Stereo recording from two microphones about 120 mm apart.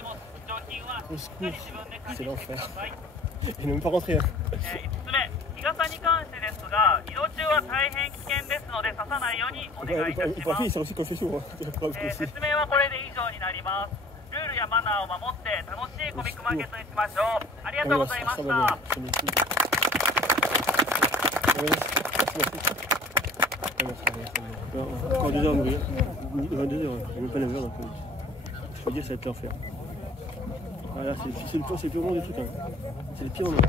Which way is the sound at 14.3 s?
25° left (ahead or behind).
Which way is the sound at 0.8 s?
10° right (ahead or behind).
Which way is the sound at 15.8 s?
5° right (ahead or behind).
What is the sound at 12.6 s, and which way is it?
Speech, 15° left (ahead or behind).